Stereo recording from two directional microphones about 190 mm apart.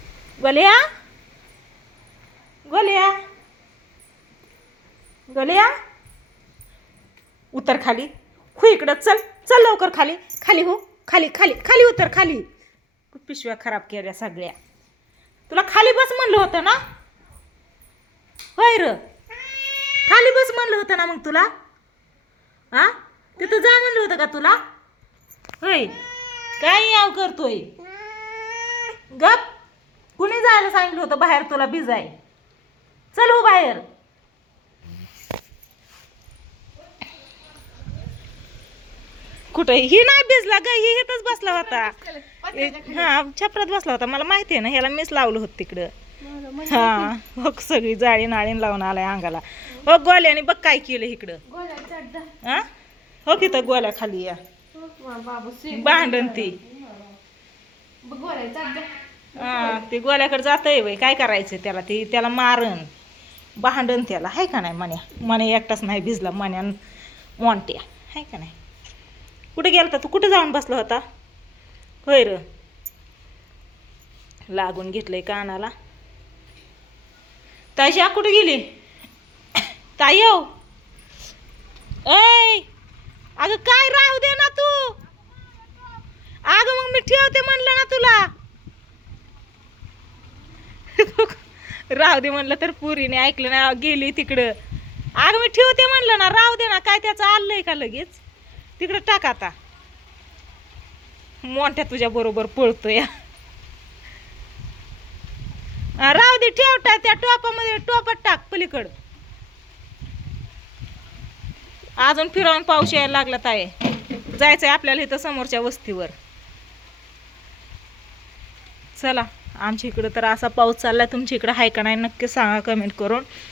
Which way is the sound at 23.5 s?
25° left (ahead or behind).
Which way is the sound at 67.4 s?
20° right (ahead or behind).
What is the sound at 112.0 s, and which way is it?
A woman's voice, 5° left (ahead or behind).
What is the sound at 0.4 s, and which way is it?
A woman's voice, 5° right (ahead or behind).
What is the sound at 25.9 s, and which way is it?
Cat, 20° right (ahead or behind).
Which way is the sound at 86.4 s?
15° right (ahead or behind).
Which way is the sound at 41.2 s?
10° right (ahead or behind).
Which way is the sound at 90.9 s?
15° right (ahead or behind).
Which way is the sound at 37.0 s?
15° right (ahead or behind).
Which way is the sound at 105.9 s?
15° right (ahead or behind).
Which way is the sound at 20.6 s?
10° left (ahead or behind).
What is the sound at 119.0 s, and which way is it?
A woman's voice, 10° right (ahead or behind).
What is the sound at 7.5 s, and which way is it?
A woman's voice, 10° right (ahead or behind).